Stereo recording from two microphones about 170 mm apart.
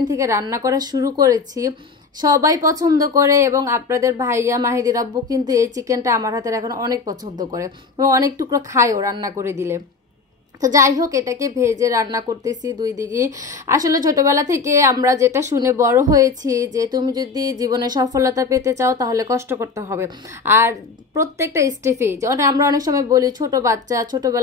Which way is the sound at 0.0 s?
20° right (ahead or behind).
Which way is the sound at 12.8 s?
20° right (ahead or behind).